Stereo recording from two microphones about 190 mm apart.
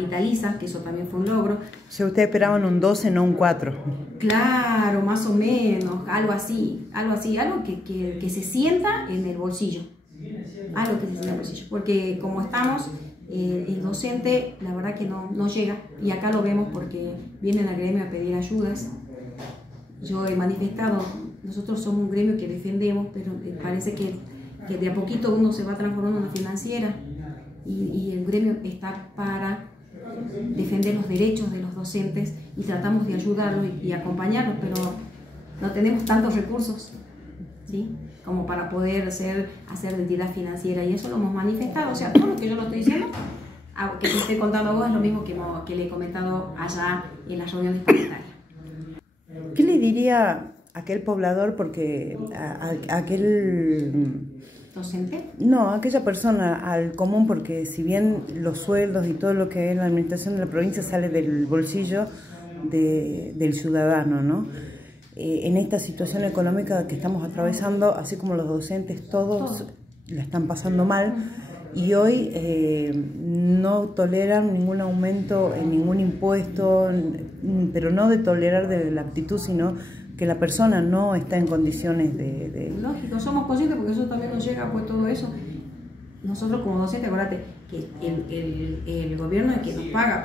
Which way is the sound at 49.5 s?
10° right (ahead or behind).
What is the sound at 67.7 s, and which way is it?
Speech, 10° right (ahead or behind).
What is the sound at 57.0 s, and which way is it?
Speech, 20° right (ahead or behind).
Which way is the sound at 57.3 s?
10° right (ahead or behind).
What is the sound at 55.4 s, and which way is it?
Speech, 10° right (ahead or behind).